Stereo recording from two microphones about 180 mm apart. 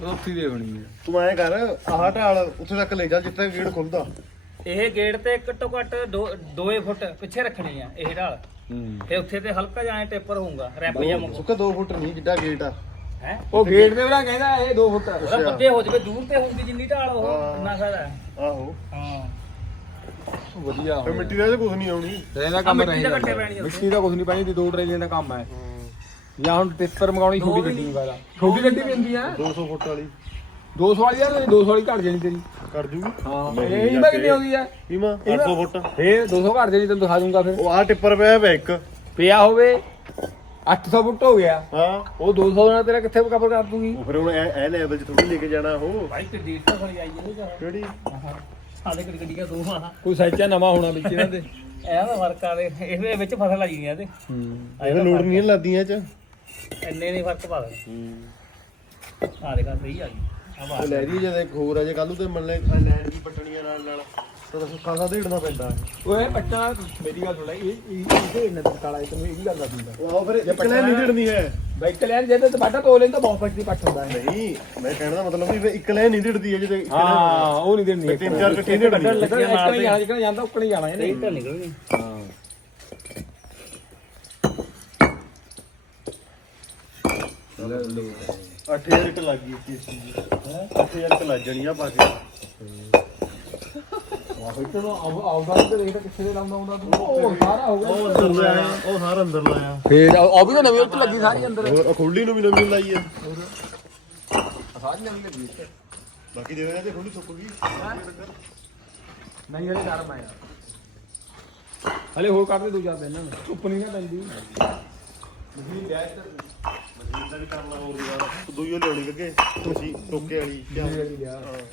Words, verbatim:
ਉੱਥੇ ਦੇ ਬਣੀ ਆ। ਤੂੰ ਐਂ ਕਰ ਆਹ ਢਾਲ ਉੱਥੇ ਤੱਕ ਲੈ ਜਾ ਜਿੱਥੇ ਗੇਟ ਖੁੱਲਦਾ। ਇਹ ਗੇਟ ਤੇ ਘੱਟੋ ਘੱਟ ਦੋ ਫੁੱਟ ਪਿੱਛੇ ਰੱਖਣੀ ਆ ਇਹ ਢਾਲ। ਤੇ ਉੱਥੇ ਤੇ ਹਲਕਾ ਜਿਹਾ ਟੇਪਰ ਹੋਊਗਾ ਰੈਪ ਜਿਹਾ ਮੰਗੋ। ਸੁੱਕਾ ਦੋ ਫੁੱਟ ਨਹੀਂ ਜਿੱਡਾ ਗੇਟ ਆ ਹੈ ਉਹ ਗੇਟ ਦੇ ਬਣਾ ਕਹਿੰਦਾ ਇਹ ਦੋ ਫੁੱਟ ਉਹਦਾ ਪੱਤੇ ਹੋ ਜਵੇ ਦੂਰ ਤੇ ਹੁੰਦੀ ਜਿੰਨੀ ਢਾਲ ਉਹ ਇੰਨਾ ਫਾਇਦਾ। ਆਹੋ ਹਾਂ ਵਧੀਆ ਹੋ ਮਿੱਟੀ ਦਾ ਕੁਝ ਨਹੀਂ ਆਉਣੀ ਇਹਦਾ ਕੰਮ ਨਹੀਂ ਮਿੱਟੀ ਦਾ ਕੁਝ ਨਹੀਂ ਪੈਣੀ ਦੀ ਦੋ ਟਰੇਲੀਆਂ ਦਾ ਕੰਮ ਹੈ। ਜਾਂ ਹੁਣ ਟਿੱਪਰ ਮੰਗਾਉਣੀ ਛੋਟੀ ਗੱਡੀ ਨੂੰ ਫਾਇਦਾ। ਛੋਟੀ ਗੱਡੀ ਵੀ ਹੁੰਦੀ ਆ ਦੋ ਸੌ ਫੁੱਟ ਵਾਲੀ ਦੋ ਸੌ ਵਾਲੀ ਯਾਰ ਦੋ ਸੌ ਵਾਲੀ ਘੱਟ ਜਾਣੀ ਤੇਰੀ ਕਰ ਜੂਗੀ। ਹਾਂ ਇਹ ਇਹਦਾ ਕਿੰਨੀ ਆਉਂਦੀ ਆ ਇਹਮਾ ਅੱਠ ਸੌ ਫੁੱਟ ਫੇਰ ਦੋ ਸੌ ਘੱਟ ਜਾਣੀ ਤੈਨੂੰ ਦਿਖਾ ਦੂੰਗਾ। ਫਿਰ ਉਹ ਆਹ ਟਿੱਪਰ ਪਿਆ ਵੇ ਇੱਕ ਪਿਆ ਹੋਵੇ ਅੱਠ ਸੌ ਫੁੱਟ ਹੋ ਗਿਆ। ਹਾਂ ਉਹ ਦੋ ਸੌ ਨਾਲ ਤੇਰਾ ਕਿੱਥੇ ਕਵਰ ਕਰ ਦੂਗੀ। ਫਿਰ ਹੁਣ ਇਹ ਲੈਵਲ ਚ ਥੋੜੀ ਲੈ ਕੇ ਜਾਣਾ ਉਹ ਭਾਈ ਕਿੱਡੀ ਤਾਂ ਖੜੀ ਆਈ ਇਹਦੇ ਚ ਕਿਹੜੀ ਸਾਡੇ ਕਿਹੜੀ ਗੱਡੀ ਦਾ ਦੋ ਆ ਕੋਈ ਸਾਈਚਾ ਨਵਾਂ ਹੋਣਾ ਵਿੱਚ ਇਹਨਾਂ ਦੇ ਇਹਦਾ ਫਰਕ ਆ ਇਹਦੇ ਵਿੱਚ ਫਸਲ ਆਈ ਆ ਤੇ ਹੂੰ ਇਹ ਲੋੜ ਨਹੀਂ ਲੱਗਦੀਆਂ ਚ ਇੰਨੇ ਨਹੀਂ ਫਰਕ ਪਾ ਦੇ। ਹੂੰ ਆ ਦੇਖਾ ਸਹੀ ਆ ਗਈ ਆ ਲੈ ਰਹੀ ਜਦ ਇੱਕ ਹੋਰ ਆ ਜੇ ਕੱਲ ਨੂੰ ਤੇ ਮੰਨ ਲੈ ਲੈਣ ਦੀ ਪੱਟਣੀਆਂ ਨਾਲ ਨਾਲ ਤਾਂ ਖਾਸਾ ਢੇੜਨਾ ਪੈਂਦਾ। ਓਏ ਪੱਟਾ ਮੇਰੀ ਗੱਲ ਸੁਣ ਲੈ ਇਹ ਇਹਦੇ ਇੰਨਾ ਕਾਲਾ ਤੈਨੂੰ ਇਹ ਵੀ ਗੱਲ ਦੱਸਦਾ ਉਹ ਫਿਰ ਜੇ ਪੱਟਣਾ ਨਹੀਂ ਢੇੜਨੀ ਹੈ ਬਾਈ ਇੱਕ ਲੈਣ ਜੇ ਤੇ ਬਾਟਾ ਧੋ ਲੈਣ ਤਾਂ ਬਹੁਤ ਪੱਟੀ ਪੱਟ ਹੁੰਦਾ ਹੈ। ਨਹੀਂ ਮੈਂ ਕਹਿਣ ਦਾ ਮਤਲਬ ਵੀ ਇੱਕ ਲੈਣ ਨਹੀਂ ਢੇੜਦੀ ਹੈ ਜੇ ਹਾਂ ਉਹ ਨਹੀਂ ਢੇੜਨੀ ਤਿੰਨ ਚਾਰ ਇਕੱਠੇ ਢੇੜਨੀ ਲੱਗਿਆ ਨਾਲ ਜਾਣਾ ਜਿੱਕਣਾ ਜਾਂਦਾ ਉੱਕਣ ਹੀ ਜਾਣਾ ਇਹਨੇ ਇਹ ਤਾਂ ਨਿਕਲਣੀ। ਹਾਂ ਅੱਠ ਹਜ਼ਾਰ ਇੱਕ ਲੱਗ ਗਈ ਇਸ ਚੀਜ਼ ਹੈ ਅੱਠ ਹਜ਼ਾਰ ਇੱਕ ਲੱਗ ਜਾਣੀ ਆ ਪਾਸੇ। ਵਾਹ ਚਲੋ ਆਉਦਾ ਤੇ ਦੇਖ ਤਾਂ ਕਿੱਥੇ ਦੇ ਲਾਉਂਦਾ ਆਉਂਦਾ ਤੂੰ ਉਹ ਸਾਰਾ ਹੋ ਗਿਆ ਉਹ ਅੰਦਰ ਲਾਇਆ ਉਹ ਸਾਰਾ ਅੰਦਰ ਲਾਇਆ ਫੇਰ ਆ ਵੀ ਤਾਂ ਨਵੀਂ ਉੱਤੇ ਲੱਗੀ ਸਾਰੀ ਅੰਦਰ ਹੋਰ ਖੁੱਲੀ ਨੂੰ ਵੀ ਨਵੀਂ ਲਾਈ ਆ ਹੋਰ ਸਾਰੀ ਨਵੀਂ ਲੱਗੀ ਇੱਥੇ ਬਾਕੀ ਦੇ ਦੇ ਤੇ ਖੁੱਲੀ ਸੁੱਕ ਗਈ ਨਹੀਂ ਹਲੇ ਗਰਮ ਆ ਯਾਰ ਹਲੇ ਹੋਰ ਕੱਢ ਦੇ ਦੋ ਚਾਰ ਦਿਨ ਧੁੱਪ ਨਹੀਂ ਨਾ ਪੈਂਦੀ ਮਸ਼ੀਨ ਗੈਸ ਮਸ਼ੀਨ ਦਾ ਵੀ ਕਰਨਾ ਹੋਰ ਦੁਬਾਰਾ ਦੂਈਓ ਲਿਆਉਣੀ ਲੱਗੇ ਤੁਸੀਂ ਟੋਕੇ ਵਾਲੀ ਹਾਂ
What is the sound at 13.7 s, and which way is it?
A man's voice, 25° left (ahead or behind).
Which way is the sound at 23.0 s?
10° right (ahead or behind).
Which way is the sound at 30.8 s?
20° left (ahead or behind).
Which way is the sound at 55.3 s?
50° left (ahead or behind).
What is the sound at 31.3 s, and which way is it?
A man's voice, 35° left (ahead or behind).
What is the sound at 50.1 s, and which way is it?
Speech, 40° left (ahead or behind).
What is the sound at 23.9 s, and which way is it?
A man's voice, 20° left (ahead or behind).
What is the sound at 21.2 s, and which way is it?
A man's voice, 15° left (ahead or behind).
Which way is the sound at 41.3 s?
5° left (ahead or behind).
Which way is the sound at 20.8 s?
25° left (ahead or behind).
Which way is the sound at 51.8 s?
Centre (ahead or behind).